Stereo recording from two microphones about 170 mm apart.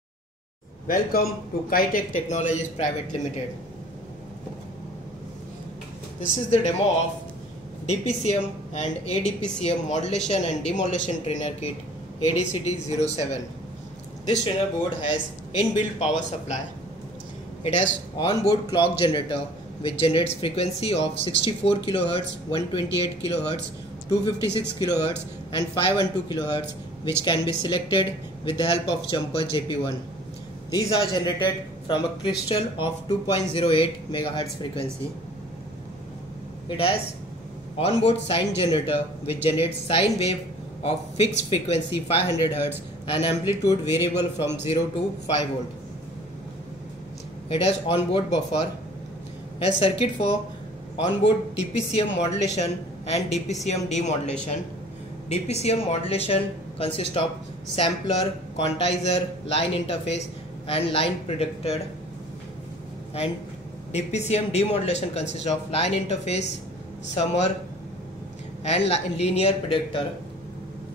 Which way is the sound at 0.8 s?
60° left (ahead or behind).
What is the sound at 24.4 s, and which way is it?
Speech, 15° right (ahead or behind).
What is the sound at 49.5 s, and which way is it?
Speech, 30° left (ahead or behind).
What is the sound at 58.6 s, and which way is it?
Speech, 35° left (ahead or behind).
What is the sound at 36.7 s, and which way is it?
Speech, 35° left (ahead or behind).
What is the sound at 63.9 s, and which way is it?
Speech, 40° left (ahead or behind).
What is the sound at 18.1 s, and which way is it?
Speech, 25° left (ahead or behind).